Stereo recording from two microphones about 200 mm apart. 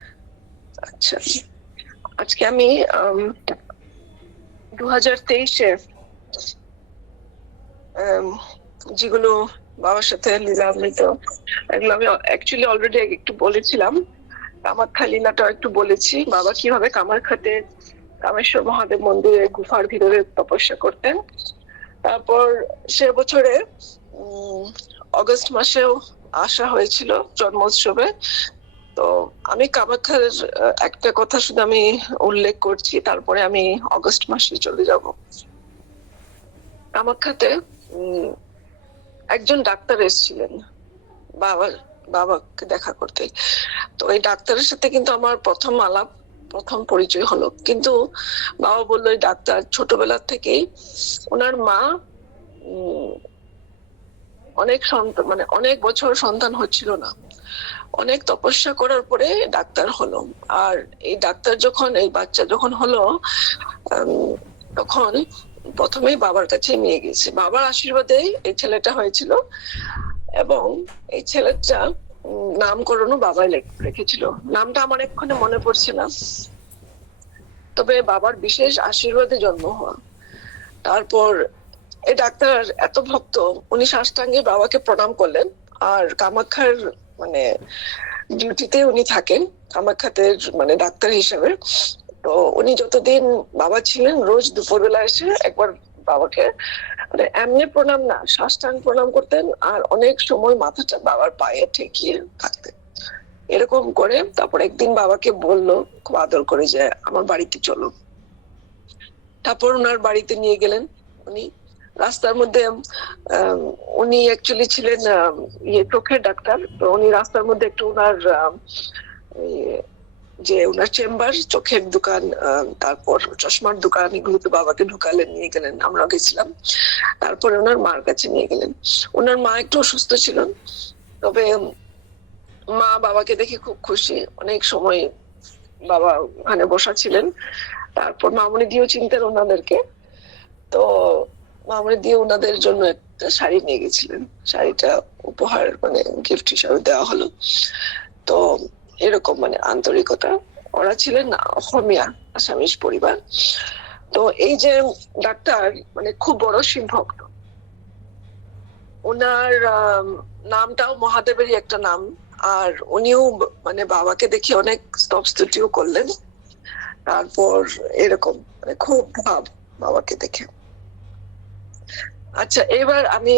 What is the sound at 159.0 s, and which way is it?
A man's voice, 60° right (ahead or behind).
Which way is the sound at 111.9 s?
55° right (ahead or behind).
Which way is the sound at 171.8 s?
65° right (ahead or behind).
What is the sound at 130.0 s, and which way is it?
Speech, 60° right (ahead or behind).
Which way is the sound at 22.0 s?
60° right (ahead or behind).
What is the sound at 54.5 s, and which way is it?
Speech, 60° right (ahead or behind).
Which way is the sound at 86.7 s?
60° right (ahead or behind).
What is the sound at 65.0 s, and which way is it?
Speech, 60° right (ahead or behind).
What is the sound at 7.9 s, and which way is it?
Speech, 65° right (ahead or behind).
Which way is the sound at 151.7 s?
65° right (ahead or behind).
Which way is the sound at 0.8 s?
60° right (ahead or behind).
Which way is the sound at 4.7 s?
60° right (ahead or behind).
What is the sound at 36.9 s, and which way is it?
Speech, 60° right (ahead or behind).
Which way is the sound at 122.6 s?
70° right (ahead or behind).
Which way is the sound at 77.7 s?
60° right (ahead or behind).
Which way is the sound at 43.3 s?
60° right (ahead or behind).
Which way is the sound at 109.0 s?
60° right (ahead or behind).